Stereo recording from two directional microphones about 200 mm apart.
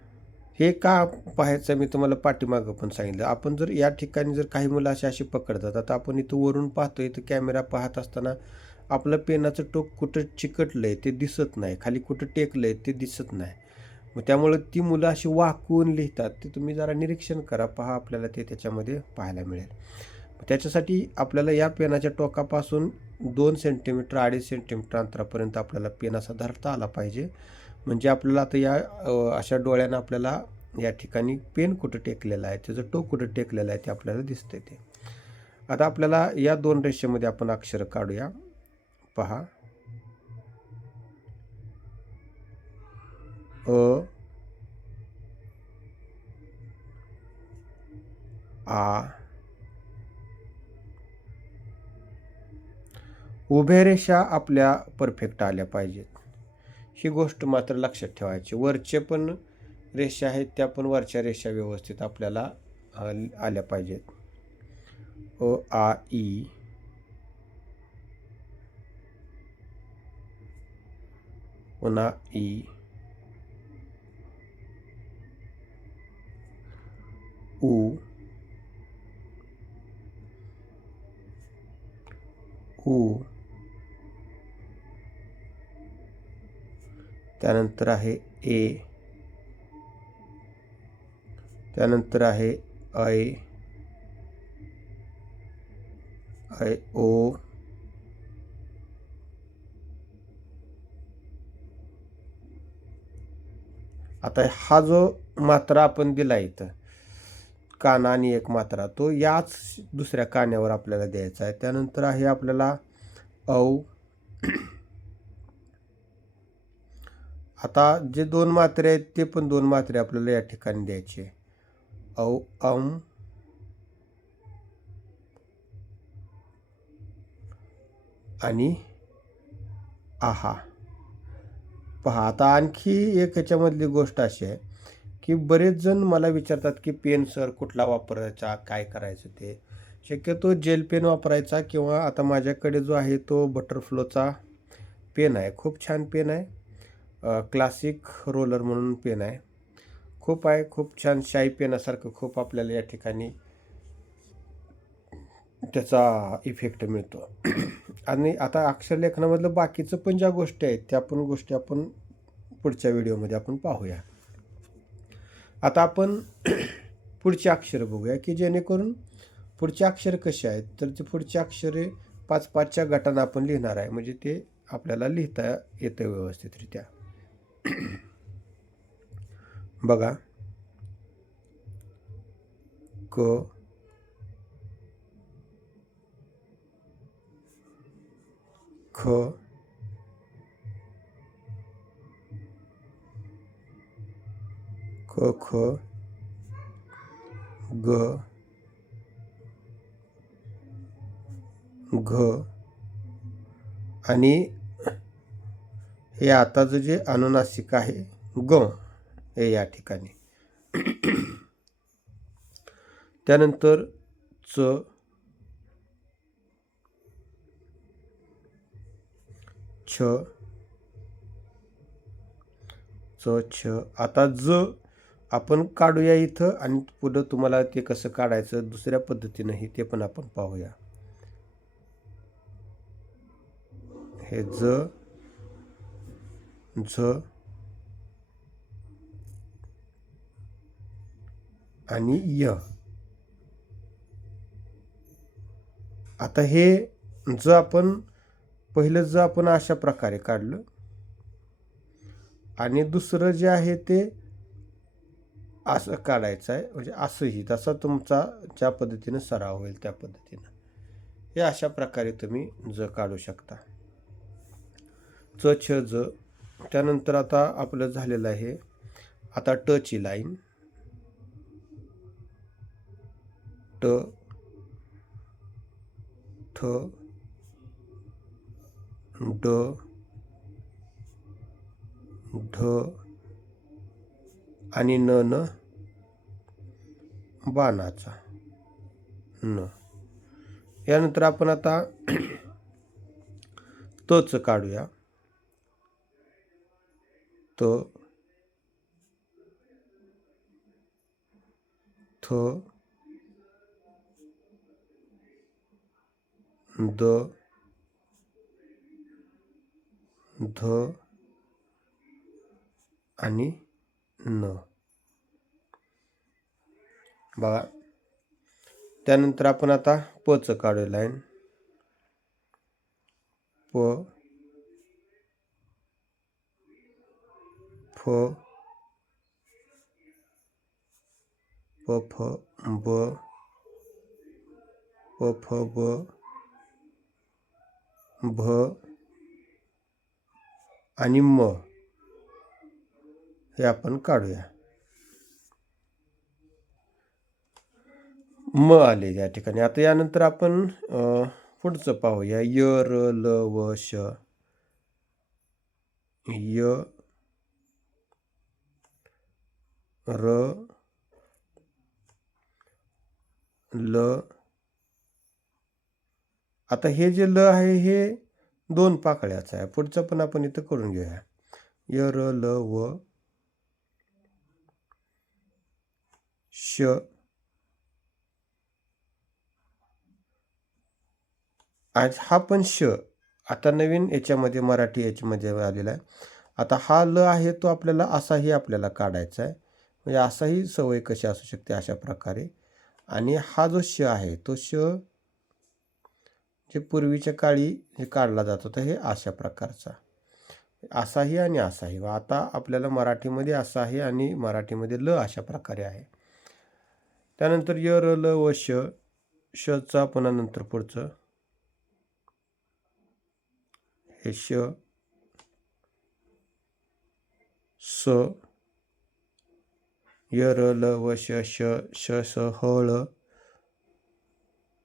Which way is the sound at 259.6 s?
5° right (ahead or behind).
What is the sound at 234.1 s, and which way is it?
Speech, 10° right (ahead or behind).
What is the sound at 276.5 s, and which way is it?
Speech, 5° right (ahead or behind).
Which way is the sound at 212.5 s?
10° right (ahead or behind).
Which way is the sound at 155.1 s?
10° right (ahead or behind).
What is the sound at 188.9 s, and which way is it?
Speech, 15° right (ahead or behind).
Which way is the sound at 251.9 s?
15° right (ahead or behind).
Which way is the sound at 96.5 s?
10° right (ahead or behind).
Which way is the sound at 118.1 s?
15° right (ahead or behind).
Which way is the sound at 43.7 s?
5° right (ahead or behind).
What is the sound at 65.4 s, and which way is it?
Speech, 10° right (ahead or behind).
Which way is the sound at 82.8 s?
10° right (ahead or behind).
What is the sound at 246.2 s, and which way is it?
Speech, 15° right (ahead or behind).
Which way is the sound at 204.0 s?
15° right (ahead or behind).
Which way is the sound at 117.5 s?
15° right (ahead or behind).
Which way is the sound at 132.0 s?
15° right (ahead or behind).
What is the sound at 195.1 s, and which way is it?
Speech, 10° right (ahead or behind).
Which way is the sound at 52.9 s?
10° right (ahead or behind).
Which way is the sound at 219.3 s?
10° right (ahead or behind).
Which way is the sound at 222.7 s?
10° right (ahead or behind).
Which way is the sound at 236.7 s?
15° right (ahead or behind).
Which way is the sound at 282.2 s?
10° right (ahead or behind).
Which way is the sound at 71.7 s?
10° right (ahead or behind).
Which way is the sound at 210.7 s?
10° right (ahead or behind).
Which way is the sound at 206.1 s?
15° right (ahead or behind).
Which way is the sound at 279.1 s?
10° right (ahead or behind).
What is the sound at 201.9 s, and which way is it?
Speech, 15° right (ahead or behind).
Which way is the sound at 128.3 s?
15° right (ahead or behind).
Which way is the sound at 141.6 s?
25° right (ahead or behind).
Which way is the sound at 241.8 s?
15° right (ahead or behind).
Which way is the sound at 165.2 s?
10° right (ahead or behind).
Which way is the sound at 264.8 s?
10° right (ahead or behind).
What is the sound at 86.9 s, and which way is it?
Speech, 10° right (ahead or behind).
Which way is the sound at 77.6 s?
10° right (ahead or behind).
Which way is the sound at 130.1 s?
15° right (ahead or behind).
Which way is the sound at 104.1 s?
10° right (ahead or behind).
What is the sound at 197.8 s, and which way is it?
Speech, 15° right (ahead or behind).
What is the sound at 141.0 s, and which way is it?
Speech, 20° right (ahead or behind).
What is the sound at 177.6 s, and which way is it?
Cough, 5° right (ahead or behind).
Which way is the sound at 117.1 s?
15° right (ahead or behind).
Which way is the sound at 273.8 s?
5° right (ahead or behind).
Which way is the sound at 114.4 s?
15° right (ahead or behind).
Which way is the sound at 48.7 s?
5° right (ahead or behind).